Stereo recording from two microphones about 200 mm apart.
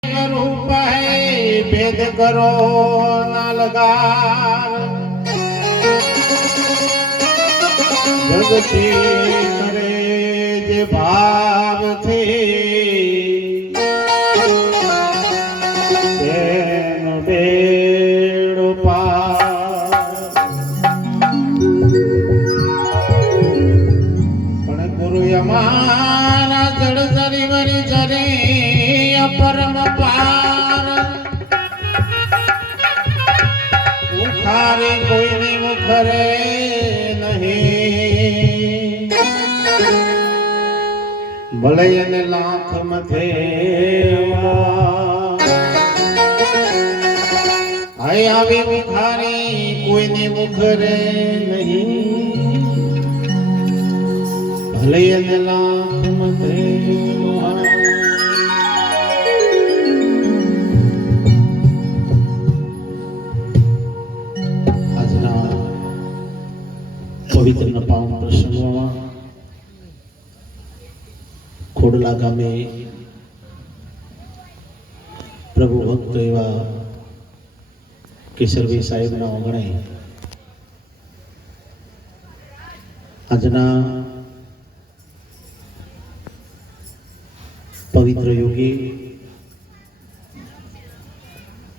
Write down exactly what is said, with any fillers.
રૂપ હૈ ભેદ કરો ના લગાર ભક્તિ કરે જે ભાવથી તેનો બેડો પાર પણ ગુરુ અમારા જડ જરી વરી જરી પરમ પાર ઉખારે કોઈની મુખરે નહીં ભલે એને લાખ મથે આય આવી મુખારી કોઈની મુખરે નહીં ભલે એને લાખ મથે પવિત્ર પાવન પ્રસંગોમાં ખોડલા ગામે પ્રભુ ભક્ત એવા કેશરભાઈ સાહેબના આંગણે આજના પવિત્ર યોગી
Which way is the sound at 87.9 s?
50° right (ahead or behind).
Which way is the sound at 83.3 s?
50° right (ahead or behind).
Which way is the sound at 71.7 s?
45° right (ahead or behind).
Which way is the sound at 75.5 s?
45° right (ahead or behind).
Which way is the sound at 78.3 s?
45° right (ahead or behind).